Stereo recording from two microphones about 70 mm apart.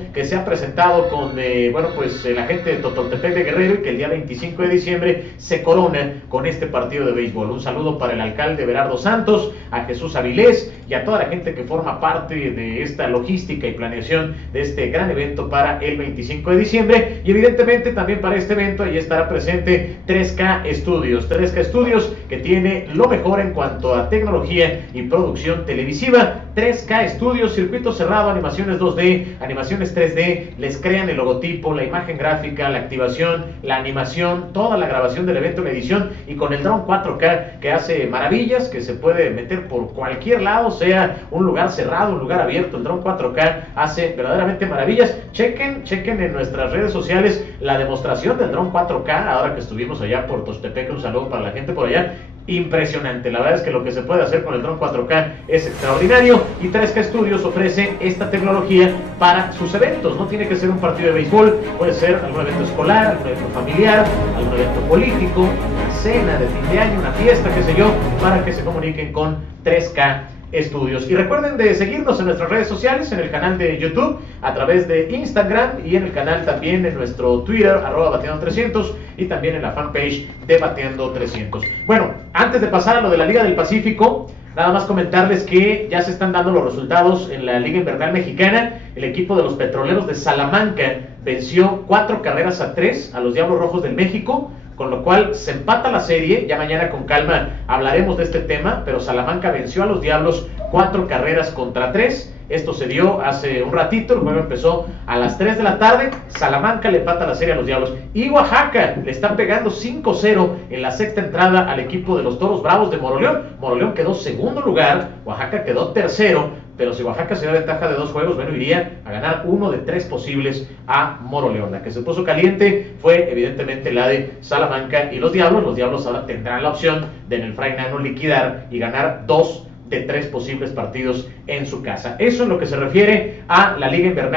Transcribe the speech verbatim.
que se han presentado con, eh, bueno, pues la gente de Totoltepec de Guerrero, y que el día veinticinco de diciembre se corona con este partido de béisbol. Un saludo para el alcalde Berardo Santos, a Jesús Avilés y a toda la gente que forma parte de esta logística y planeación de este gran evento para el veinticinco de diciembre. Y evidentemente también para este evento ahí estará presente tres K Studios, tres K Studios, que tiene lo mejor en cuanto a tecnología y producción televisiva. tres K Studios, circuito cerrado, animaciones dos D, animaciones tres D, les crean el logotipo, la imagen gráfica, la activación, la animación, toda la grabación del evento, la edición, y con el dron cuatro K que hace maravillas, que se puede meter por cualquier lado, sea un lugar cerrado, un lugar abierto. El dron cuatro K hace verdaderamente maravillas. Chequen, chequen en nuestras redes sociales la demostración del dron cuatro K, ahora que estuvimos allá por Tostepec. Un saludo para la gente por allá. Impresionante, la verdad es que lo que se puede hacer con el dron cuatro K es extraordinario, y tres K Studios ofrece esta tecnología para sus eventos. No tiene que ser un partido de béisbol, puede ser algún evento escolar, algún evento familiar, algún evento político, una cena de fin de año, una fiesta, qué sé yo, para que se comuniquen con tres K Estudios. Y recuerden de seguirnos en nuestras redes sociales, en el canal de YouTube, a través de Instagram, y en el canal también en nuestro Twitter, arroba Bateando trescientos, y también en la fanpage de Bateando trescientos. Bueno, antes de pasar a lo de la Liga del Pacífico, nada más comentarles que ya se están dando los resultados en la Liga Invernal Mexicana. El equipo de los Petroleros de Salamanca venció cuatro carreras a tres a los Diablos Rojos del México, con lo cual se empata la serie. Ya mañana con calma hablaremos de este tema, pero Salamanca venció a los Diablos cuatro carreras contra tres. Esto se dio hace un ratito, el juego empezó a las tres de la tarde, Salamanca le empata la serie a los Diablos. Y Oaxaca le están pegando cinco cero en la sexta entrada al equipo de los Toros Bravos de Moroleón. Moroleón quedó segundo lugar, Oaxaca quedó tercero, pero si Oaxaca se da ventaja de dos juegos, bueno, iría a ganar uno de tres posibles a Moroleón. La que se puso caliente fue evidentemente la de Salamanca y los Diablos. Los Diablos ahora tendrán la opción de en el Fray Nano liquidar y ganar dos de tres posibles partidos en su casa. Eso en lo que se refiere a la Liga Invernal.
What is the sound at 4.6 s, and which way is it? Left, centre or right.
A man's voice, right.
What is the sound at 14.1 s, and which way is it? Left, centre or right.
A man's voice, right.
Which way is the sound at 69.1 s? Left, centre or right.
Right.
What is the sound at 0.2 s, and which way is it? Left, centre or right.
A man's voice, right.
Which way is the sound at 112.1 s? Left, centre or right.
Centre.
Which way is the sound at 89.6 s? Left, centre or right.
Right.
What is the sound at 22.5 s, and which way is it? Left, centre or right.
Speech, centre.